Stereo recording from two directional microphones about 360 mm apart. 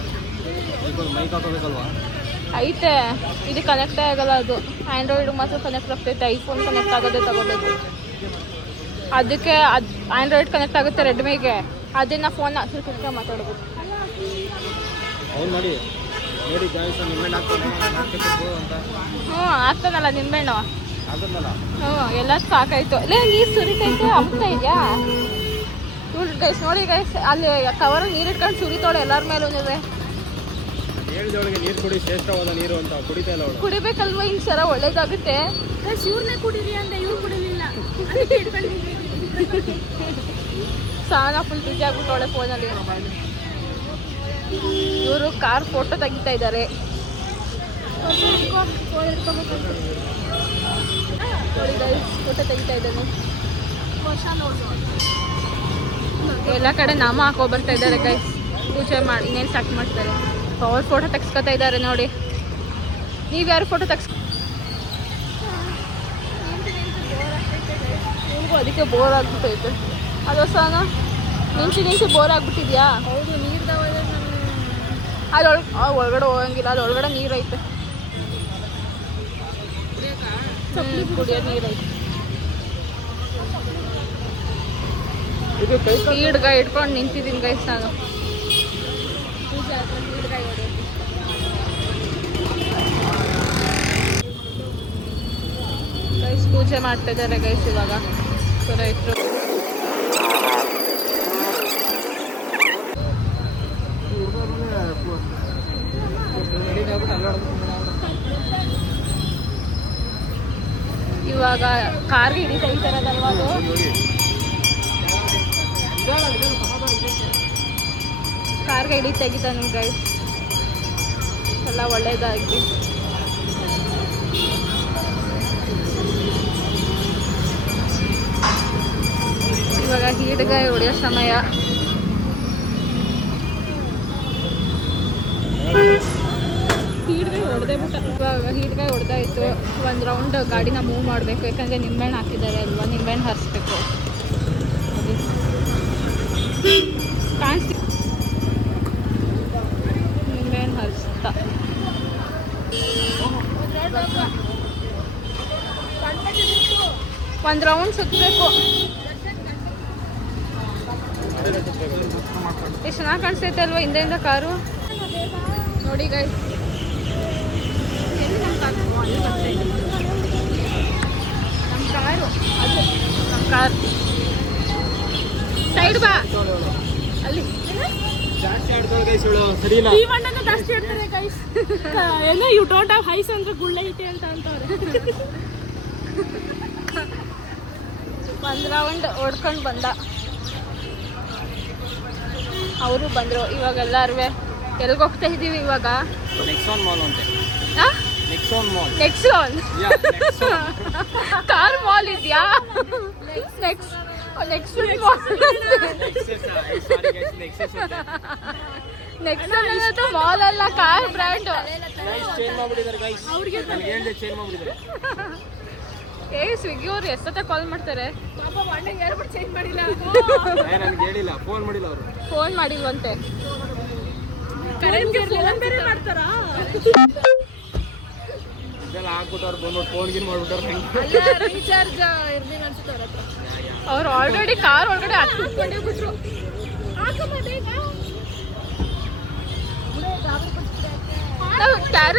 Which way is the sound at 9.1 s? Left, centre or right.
Centre.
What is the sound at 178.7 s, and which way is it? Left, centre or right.
Speech, centre.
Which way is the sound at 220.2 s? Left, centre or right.
Centre.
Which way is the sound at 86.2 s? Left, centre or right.
Centre.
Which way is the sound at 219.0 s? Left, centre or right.
Left.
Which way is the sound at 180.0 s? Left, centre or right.
Centre.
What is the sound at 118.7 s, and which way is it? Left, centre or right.
Speech, centre.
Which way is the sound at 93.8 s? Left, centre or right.
Centre.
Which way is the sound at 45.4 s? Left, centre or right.
Centre.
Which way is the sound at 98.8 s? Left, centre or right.
Centre.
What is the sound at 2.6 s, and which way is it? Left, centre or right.
Speech, centre.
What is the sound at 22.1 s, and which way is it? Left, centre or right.
Speech, centre.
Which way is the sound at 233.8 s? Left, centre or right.
Centre.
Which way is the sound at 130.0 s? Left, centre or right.
Centre.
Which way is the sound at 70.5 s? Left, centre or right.
Centre.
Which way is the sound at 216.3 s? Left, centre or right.
Centre.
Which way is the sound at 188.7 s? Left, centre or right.
Centre.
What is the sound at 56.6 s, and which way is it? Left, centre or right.
Speech, centre.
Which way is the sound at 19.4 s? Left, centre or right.
Centre.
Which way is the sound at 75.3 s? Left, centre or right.
Centre.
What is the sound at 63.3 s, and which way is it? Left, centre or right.
Speech, centre.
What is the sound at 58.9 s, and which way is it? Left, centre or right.
Speech, centre.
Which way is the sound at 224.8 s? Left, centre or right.
Left.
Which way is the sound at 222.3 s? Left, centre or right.
Centre.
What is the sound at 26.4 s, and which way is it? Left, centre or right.
Speech, centre.